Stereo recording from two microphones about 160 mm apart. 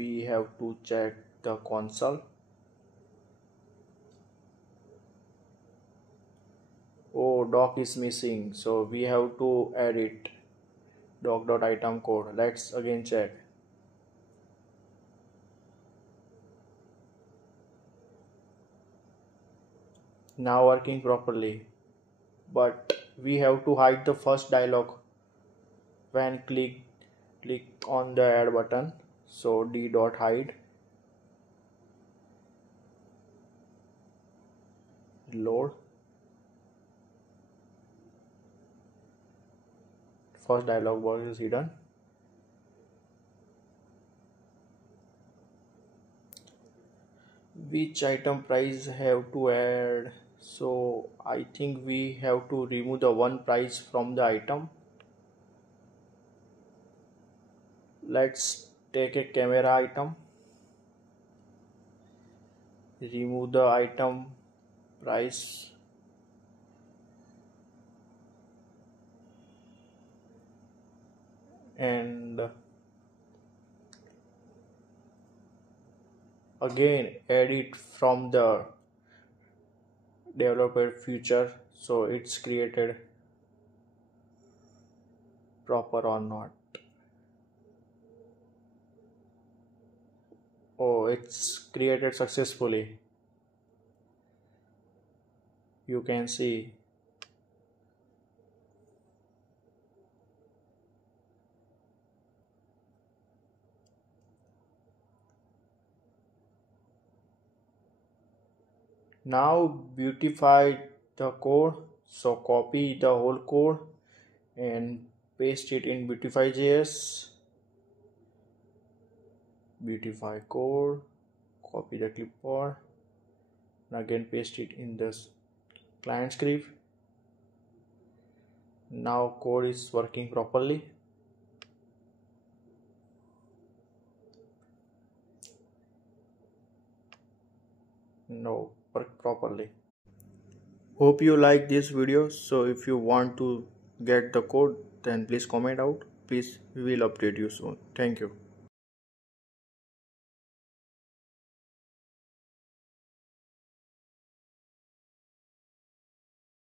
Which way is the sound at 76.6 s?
25° left (ahead or behind).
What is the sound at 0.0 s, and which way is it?
Speech, 25° left (ahead or behind).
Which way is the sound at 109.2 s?
25° left (ahead or behind).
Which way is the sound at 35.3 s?
25° left (ahead or behind).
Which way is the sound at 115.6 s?
25° left (ahead or behind).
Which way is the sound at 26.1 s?
25° left (ahead or behind).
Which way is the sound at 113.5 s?
25° left (ahead or behind).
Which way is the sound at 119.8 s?
30° left (ahead or behind).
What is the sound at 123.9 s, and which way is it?
Speech, 25° left (ahead or behind).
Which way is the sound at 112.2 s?
25° left (ahead or behind).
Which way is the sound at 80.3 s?
30° left (ahead or behind).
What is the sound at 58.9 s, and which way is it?
Speech, 30° left (ahead or behind).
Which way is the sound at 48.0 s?
25° left (ahead or behind).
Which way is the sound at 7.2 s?
25° left (ahead or behind).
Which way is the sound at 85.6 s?
25° left (ahead or behind).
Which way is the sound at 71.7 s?
25° left (ahead or behind).